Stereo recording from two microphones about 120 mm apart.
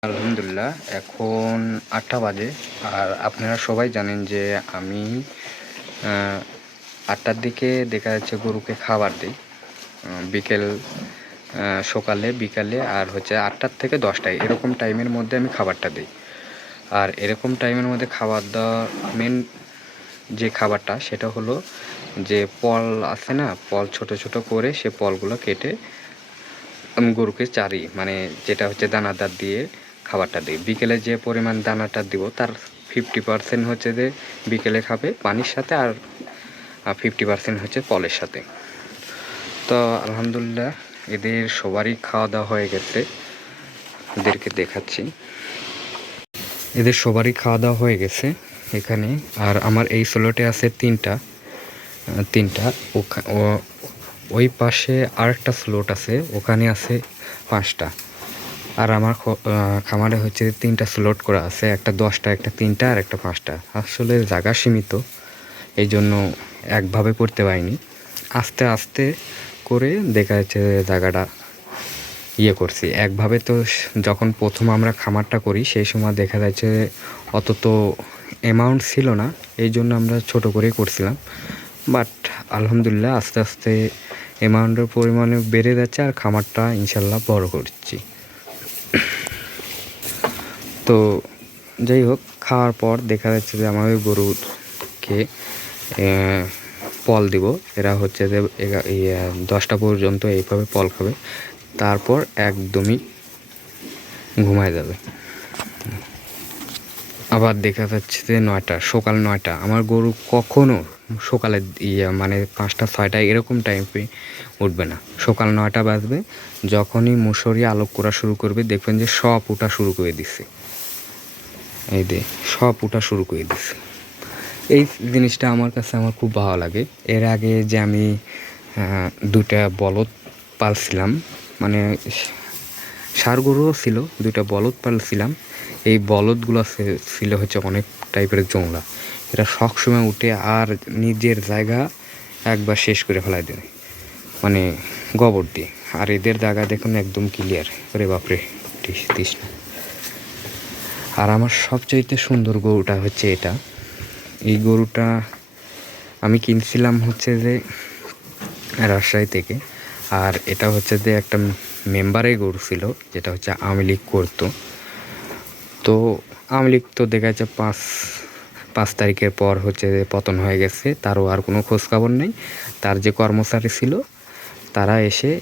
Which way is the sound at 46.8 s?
10° right (ahead or behind).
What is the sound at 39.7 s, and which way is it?
Speech, 5° right (ahead or behind).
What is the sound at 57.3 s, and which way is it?
Speech, 35° right (ahead or behind).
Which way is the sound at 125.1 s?
35° right (ahead or behind).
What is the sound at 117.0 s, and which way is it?
Speech, 30° right (ahead or behind).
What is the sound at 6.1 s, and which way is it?
Speech, 5° left (ahead or behind).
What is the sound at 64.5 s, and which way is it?
Speech, 15° right (ahead or behind).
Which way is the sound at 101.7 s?
25° right (ahead or behind).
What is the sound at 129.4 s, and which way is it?
Speech, centre (ahead or behind).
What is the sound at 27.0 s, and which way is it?
Speech, centre (ahead or behind).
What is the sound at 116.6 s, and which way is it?
Speech, 45° right (ahead or behind).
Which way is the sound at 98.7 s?
10° left (ahead or behind).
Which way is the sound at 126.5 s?
30° right (ahead or behind).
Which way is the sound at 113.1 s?
Centre (ahead or behind).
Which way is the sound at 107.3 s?
Centre (ahead or behind).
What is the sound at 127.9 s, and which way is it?
Speech, 20° right (ahead or behind).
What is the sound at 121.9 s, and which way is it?
Speech, 5° right (ahead or behind).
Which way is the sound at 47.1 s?
5° left (ahead or behind).